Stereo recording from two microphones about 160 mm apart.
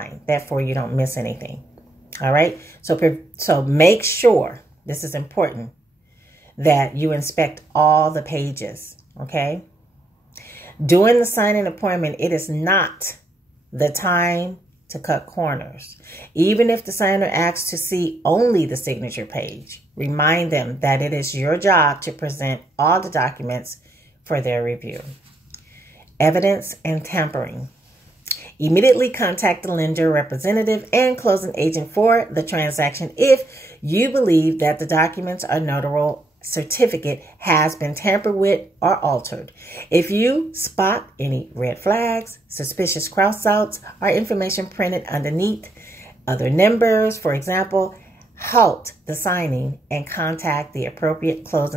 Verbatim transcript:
Therefore, you don't miss anything. All right. So, so make sure, this is important, that you inspect all the pages. Okay. During the signing appointment, it is not the time to cut corners. Even if the signer asks to see only the signature page, remind them that it is your job to present all the documents for their review. Evidence and tampering. Immediately contact the lender representative and closing agent for the transaction if you believe that the documents or notarial certificate has been tampered with or altered. If you spot any red flags, suspicious cross-outs, or information printed underneath other numbers, for example, halt the signing and contact the appropriate closing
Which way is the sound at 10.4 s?
15° left (ahead or behind).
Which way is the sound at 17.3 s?
15° left (ahead or behind).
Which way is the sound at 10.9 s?
15° left (ahead or behind).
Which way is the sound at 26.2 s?
15° left (ahead or behind).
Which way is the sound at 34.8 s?
15° left (ahead or behind).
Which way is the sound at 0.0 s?
15° left (ahead or behind).